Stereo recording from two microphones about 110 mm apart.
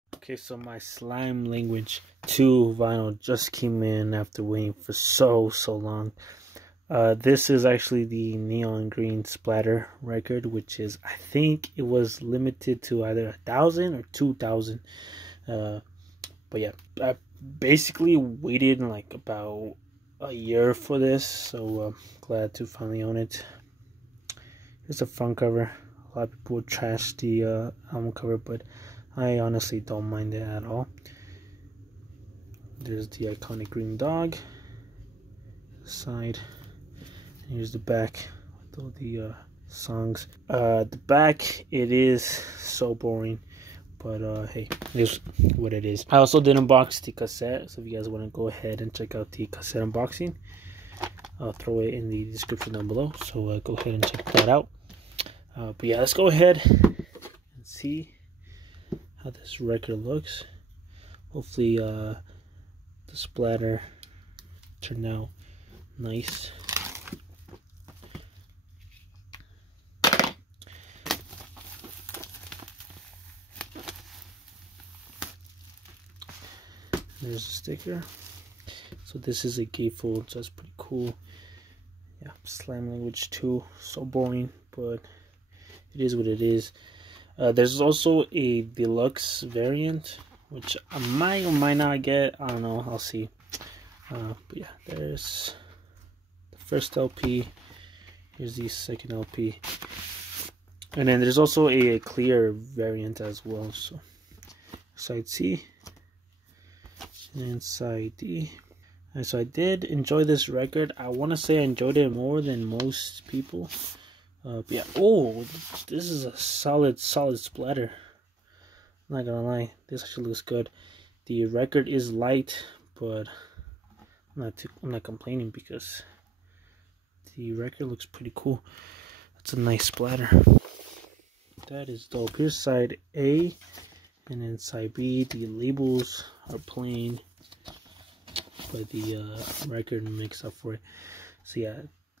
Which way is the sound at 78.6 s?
50° right (ahead or behind).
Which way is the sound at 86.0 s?
35° right (ahead or behind).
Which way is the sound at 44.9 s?
90° right.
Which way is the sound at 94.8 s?
40° right (ahead or behind).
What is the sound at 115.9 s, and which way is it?
Speech, 90° right.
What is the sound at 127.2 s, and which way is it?
Speech, 25° right (ahead or behind).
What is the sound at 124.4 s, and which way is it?
Speech, 20° right (ahead or behind).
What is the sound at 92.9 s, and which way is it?
Power windows, 35° right (ahead or behind).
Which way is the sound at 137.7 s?
45° right (ahead or behind).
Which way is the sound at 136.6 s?
55° right (ahead or behind).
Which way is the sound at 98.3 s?
40° right (ahead or behind).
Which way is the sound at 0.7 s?
20° right (ahead or behind).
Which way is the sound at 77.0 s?
35° right (ahead or behind).